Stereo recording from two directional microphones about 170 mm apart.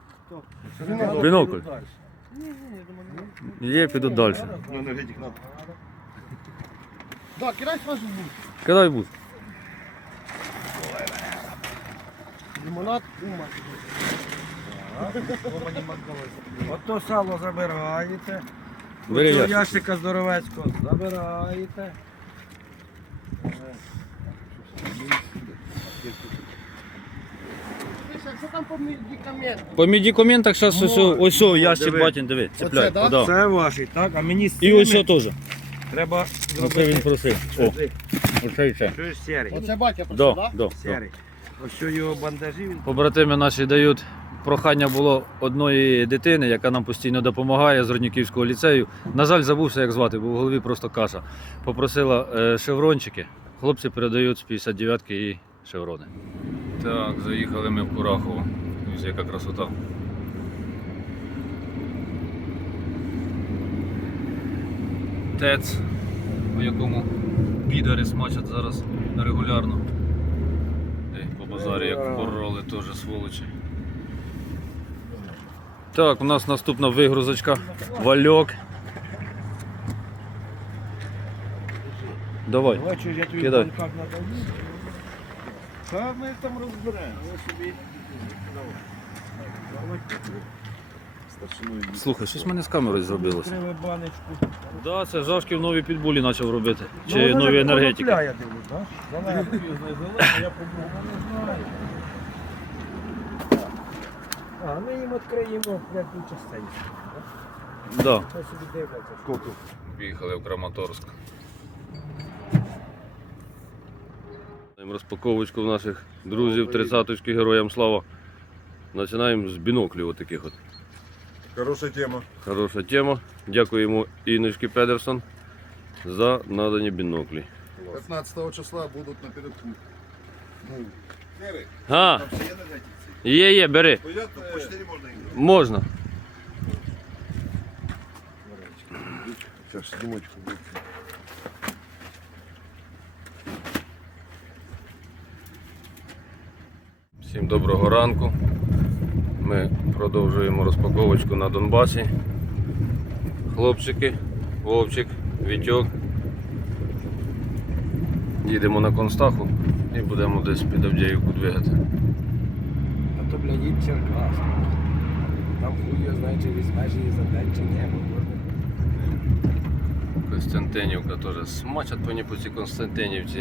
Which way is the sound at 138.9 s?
15° left (ahead or behind).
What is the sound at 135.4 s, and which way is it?
Speech, centre (ahead or behind).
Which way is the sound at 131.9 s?
Centre (ahead or behind).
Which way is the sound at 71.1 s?
Centre (ahead or behind).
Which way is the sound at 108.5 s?
15° left (ahead or behind).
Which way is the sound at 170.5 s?
Centre (ahead or behind).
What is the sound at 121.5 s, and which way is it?
Speech, 15° left (ahead or behind).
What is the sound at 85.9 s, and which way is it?
Speech, 25° left (ahead or behind).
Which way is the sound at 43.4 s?
5° left (ahead or behind).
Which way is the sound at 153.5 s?
5° left (ahead or behind).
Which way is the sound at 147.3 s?
10° left (ahead or behind).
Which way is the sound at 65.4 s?
5° left (ahead or behind).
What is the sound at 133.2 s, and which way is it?
Speech, 5° left (ahead or behind).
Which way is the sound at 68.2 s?
Centre (ahead or behind).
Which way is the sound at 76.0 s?
5° left (ahead or behind).